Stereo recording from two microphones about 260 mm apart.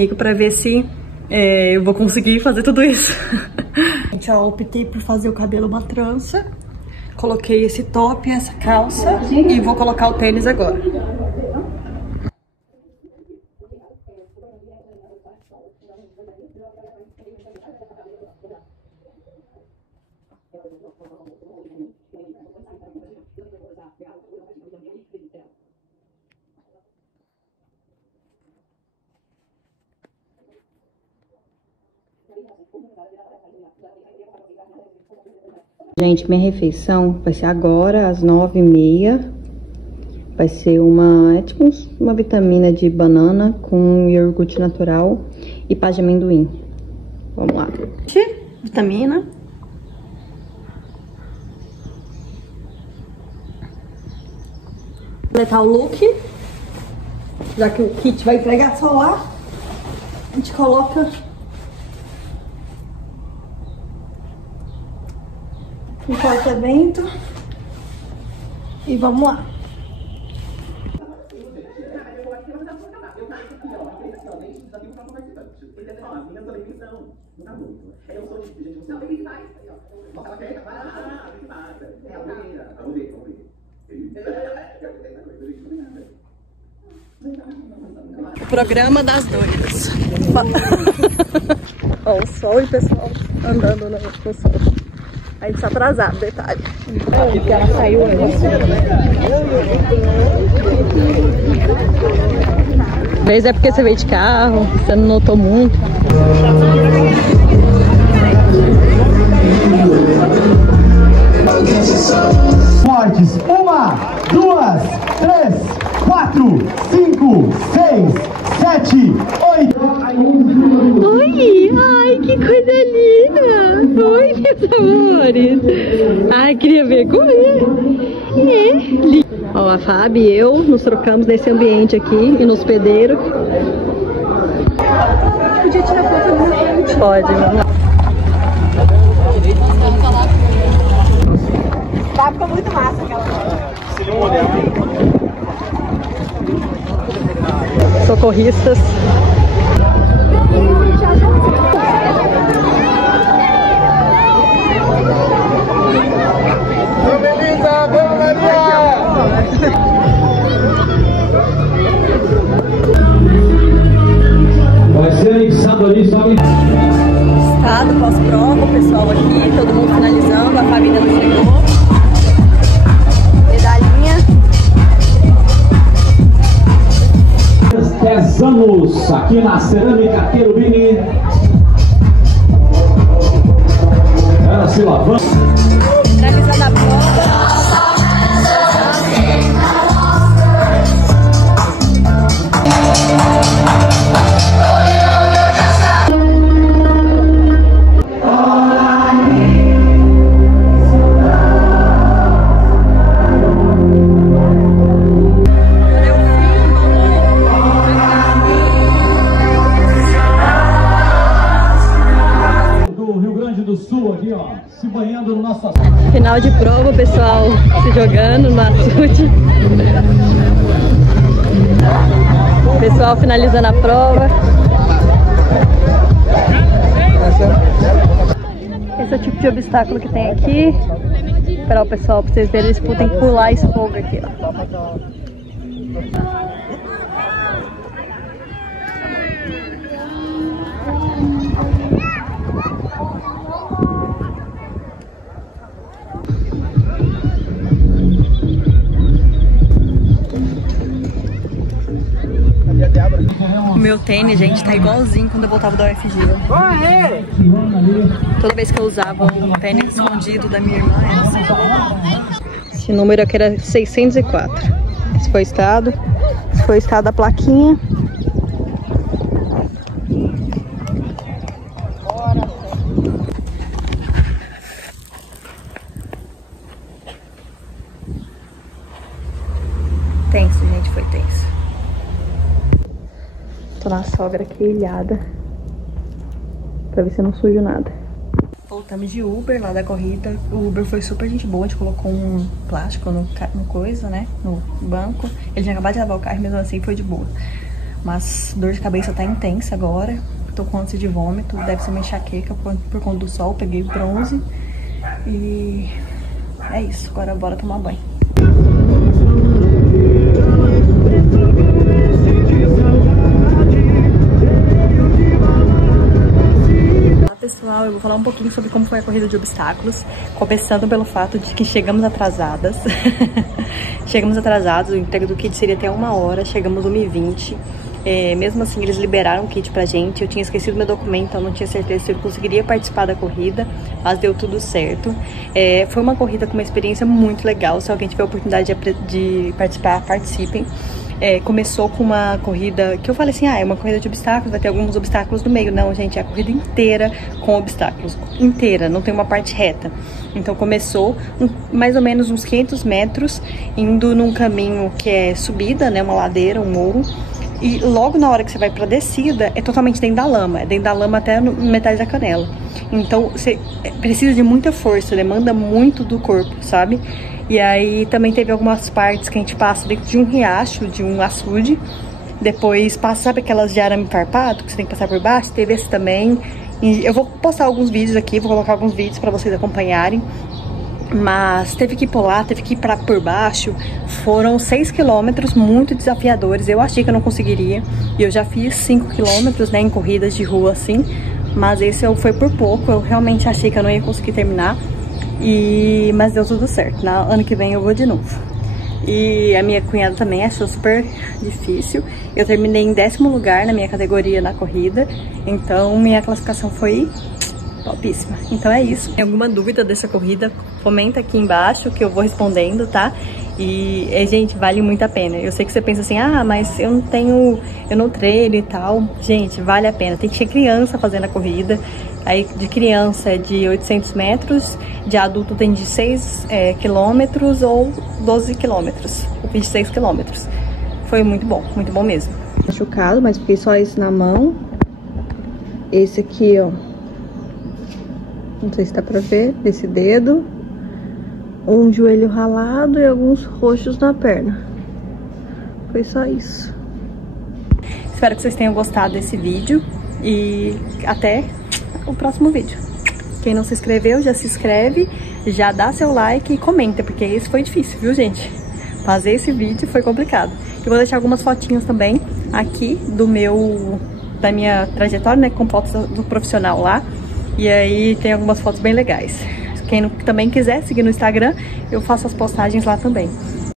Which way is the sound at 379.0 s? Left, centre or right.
Centre.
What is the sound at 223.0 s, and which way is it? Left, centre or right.
Speech, centre.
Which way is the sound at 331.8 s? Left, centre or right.
Centre.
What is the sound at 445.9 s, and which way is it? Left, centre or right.
Speech, centre.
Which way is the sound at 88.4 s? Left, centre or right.
Centre.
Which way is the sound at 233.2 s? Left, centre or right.
Centre.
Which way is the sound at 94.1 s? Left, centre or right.
Centre.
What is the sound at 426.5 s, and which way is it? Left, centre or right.
Speech, centre.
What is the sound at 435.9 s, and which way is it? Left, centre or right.
Speech, centre.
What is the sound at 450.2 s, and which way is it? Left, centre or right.
A woman's voice, centre.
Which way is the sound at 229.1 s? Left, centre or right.
Centre.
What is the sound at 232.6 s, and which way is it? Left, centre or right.
Speech, right.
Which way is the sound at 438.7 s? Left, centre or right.
Centre.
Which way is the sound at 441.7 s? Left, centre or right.
Centre.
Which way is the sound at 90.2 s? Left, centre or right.
Centre.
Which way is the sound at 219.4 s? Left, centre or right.
Right.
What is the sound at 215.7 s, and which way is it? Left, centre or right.
Speech, centre.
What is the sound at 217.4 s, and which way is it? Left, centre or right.
Speech, right.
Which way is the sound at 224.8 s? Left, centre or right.
Right.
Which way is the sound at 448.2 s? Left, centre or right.
Centre.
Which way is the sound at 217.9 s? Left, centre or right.
Centre.